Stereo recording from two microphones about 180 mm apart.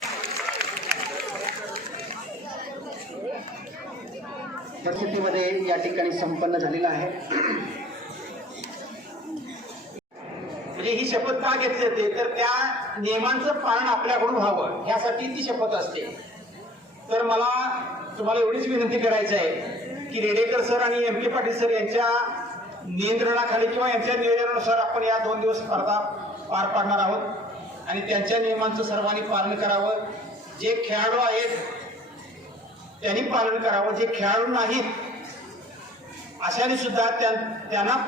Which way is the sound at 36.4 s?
40° right (ahead or behind).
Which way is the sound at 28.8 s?
55° right (ahead or behind).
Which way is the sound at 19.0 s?
10° right (ahead or behind).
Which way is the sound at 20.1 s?
35° right (ahead or behind).